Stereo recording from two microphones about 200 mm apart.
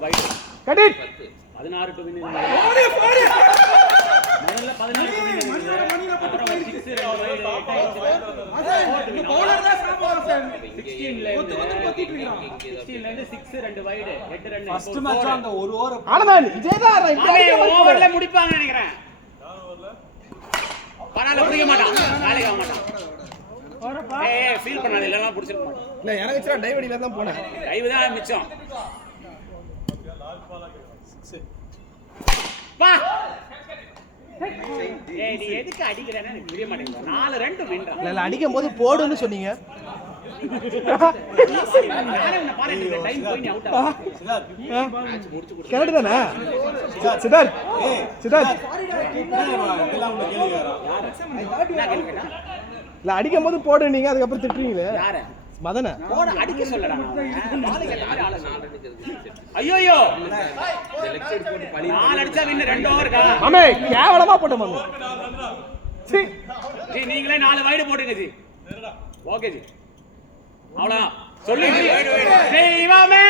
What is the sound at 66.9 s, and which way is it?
Speech, 50° left (ahead or behind).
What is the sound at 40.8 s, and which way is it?
Speech, centre (ahead or behind).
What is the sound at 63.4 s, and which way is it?
Speech, 15° right (ahead or behind).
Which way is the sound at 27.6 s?
45° left (ahead or behind).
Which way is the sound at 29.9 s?
5° left (ahead or behind).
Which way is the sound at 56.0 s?
50° left (ahead or behind).